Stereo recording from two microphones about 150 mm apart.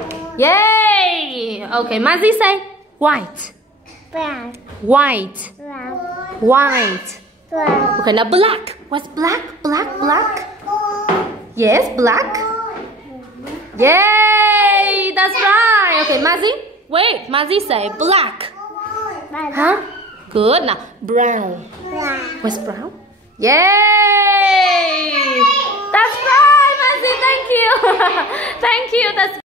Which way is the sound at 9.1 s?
25° right (ahead or behind).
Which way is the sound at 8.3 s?
40° right (ahead or behind).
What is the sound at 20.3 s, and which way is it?
Speech, 40° right (ahead or behind).